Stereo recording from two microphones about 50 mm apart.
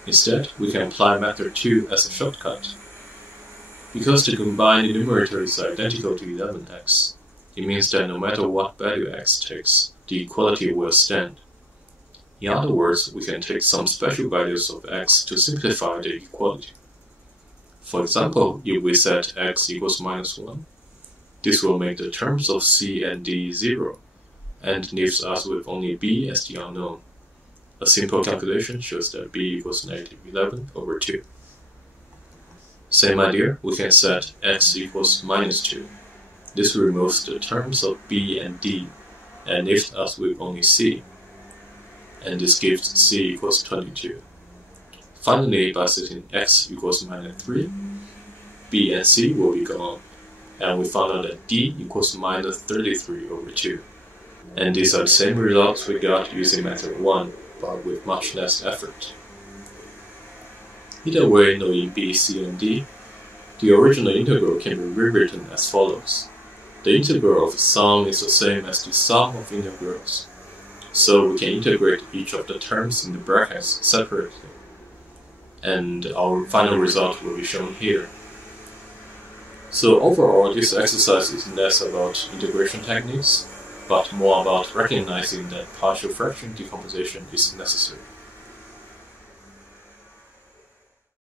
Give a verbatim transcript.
Instead, we can apply method two as a shortcut. Because the combined enumerators are identical to eleven x, it means that no matter what value x takes, the equality will stand. In other words, we can take some special values of x to simplify the equality. For example, if we set x equals minus one, this will make the terms of c and d zero, and leaves us with only b as the unknown. A simple calculation shows that b equals negative eleven over two. Same idea, we can set x equals minus two. This removes the terms of b and d, and leaves us with only c. And this gives c equals twenty-two. Finally, by setting x equals minus three, b and c will be gone, and we found out that d equals minus thirty-three over two. And these are the same results we got using method one, but with much less effort. Either way, knowing b, c, and d, the original integral can be rewritten as follows. The integral of a sum is the same as the sum of integrals, so we can integrate each of the terms in the brackets separately. And our final result will be shown here. So overall, this exercise is less about integration techniques, but more about recognizing that partial fraction decomposition is necessary.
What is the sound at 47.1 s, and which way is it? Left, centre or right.
Speech, centre.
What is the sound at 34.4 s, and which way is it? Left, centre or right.
Speech, centre.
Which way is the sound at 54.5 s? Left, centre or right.
Centre.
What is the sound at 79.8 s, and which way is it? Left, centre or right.
Speech, centre.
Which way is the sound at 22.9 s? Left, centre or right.
Centre.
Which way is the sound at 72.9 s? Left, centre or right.
Right.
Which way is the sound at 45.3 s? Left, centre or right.
Centre.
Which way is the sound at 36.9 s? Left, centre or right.
Right.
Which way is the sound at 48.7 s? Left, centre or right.
Centre.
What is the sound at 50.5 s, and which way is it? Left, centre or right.
Speech, centre.